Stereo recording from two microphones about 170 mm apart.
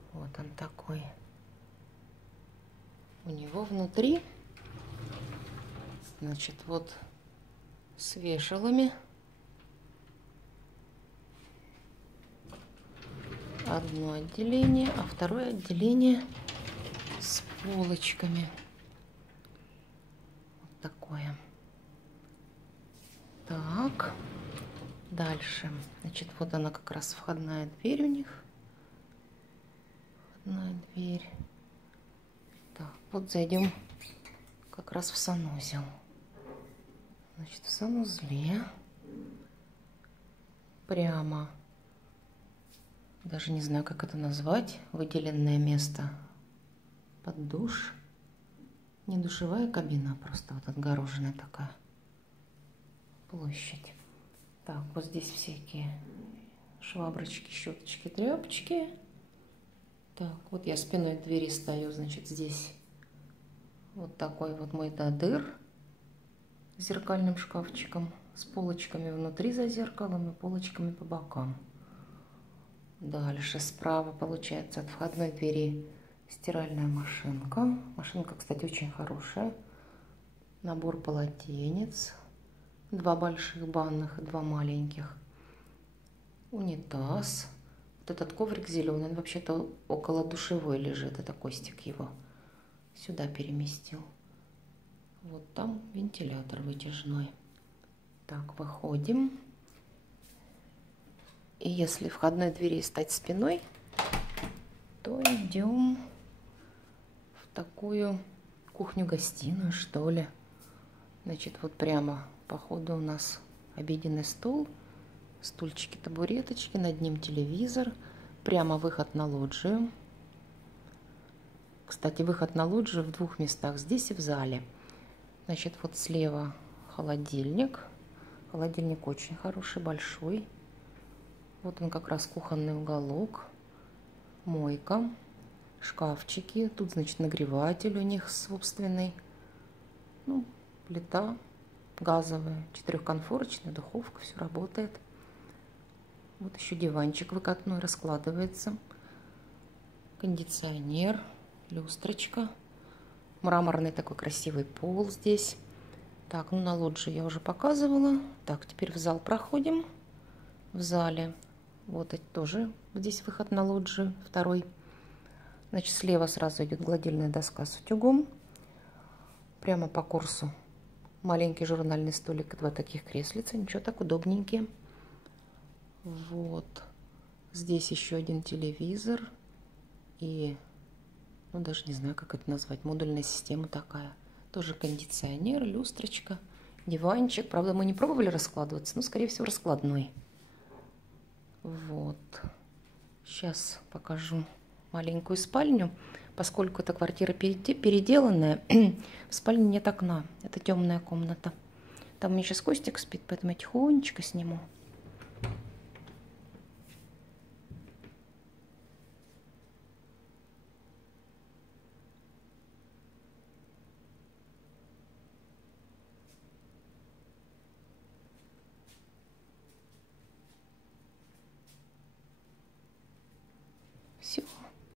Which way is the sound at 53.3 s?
5° left (ahead or behind).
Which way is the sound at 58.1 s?
25° right (ahead or behind).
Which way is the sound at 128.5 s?
15° left (ahead or behind).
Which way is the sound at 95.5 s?
40° right (ahead or behind).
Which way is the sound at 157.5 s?
Centre (ahead or behind).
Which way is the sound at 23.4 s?
5° left (ahead or behind).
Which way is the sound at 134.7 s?
15° right (ahead or behind).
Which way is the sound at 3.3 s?
20° right (ahead or behind).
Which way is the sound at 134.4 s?
5° right (ahead or behind).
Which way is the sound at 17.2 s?
20° right (ahead or behind).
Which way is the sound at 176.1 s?
25° right (ahead or behind).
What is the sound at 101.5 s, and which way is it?
A woman's voice, centre (ahead or behind).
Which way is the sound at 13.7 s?
5° left (ahead or behind).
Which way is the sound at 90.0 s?
Centre (ahead or behind).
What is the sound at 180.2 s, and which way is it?
Speech, 15° right (ahead or behind).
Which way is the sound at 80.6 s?
15° right (ahead or behind).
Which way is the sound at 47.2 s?
15° right (ahead or behind).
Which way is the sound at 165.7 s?
5° left (ahead or behind).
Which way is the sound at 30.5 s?
25° right (ahead or behind).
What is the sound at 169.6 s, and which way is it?
A woman's voice, 15° left (ahead or behind).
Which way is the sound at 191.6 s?
15° right (ahead or behind).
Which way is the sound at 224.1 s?
5° right (ahead or behind).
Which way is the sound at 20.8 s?
5° right (ahead or behind).